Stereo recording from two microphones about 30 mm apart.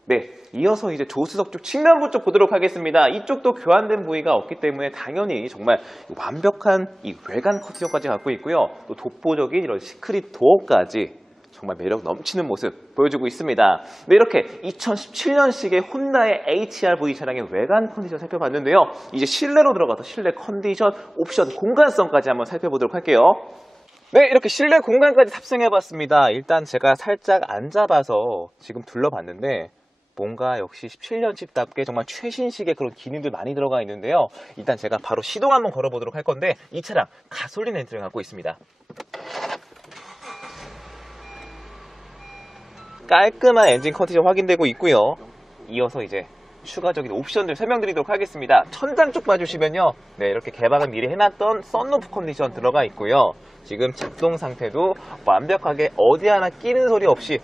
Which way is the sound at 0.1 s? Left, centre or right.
Centre.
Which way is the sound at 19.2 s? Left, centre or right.
Centre.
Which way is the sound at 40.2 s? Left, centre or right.
Centre.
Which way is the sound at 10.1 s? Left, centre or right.
Centre.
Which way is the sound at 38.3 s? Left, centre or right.
Centre.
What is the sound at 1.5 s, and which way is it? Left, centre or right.
A woman's voice, right.